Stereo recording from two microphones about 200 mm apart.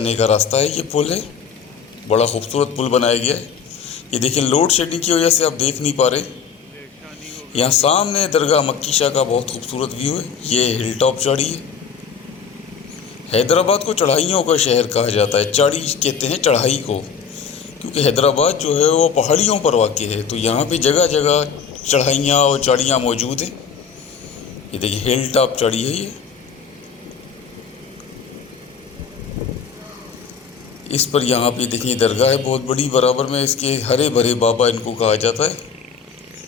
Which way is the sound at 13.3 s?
30° left (ahead or behind).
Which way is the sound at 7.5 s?
30° left (ahead or behind).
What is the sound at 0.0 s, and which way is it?
A man's voice, 35° left (ahead or behind).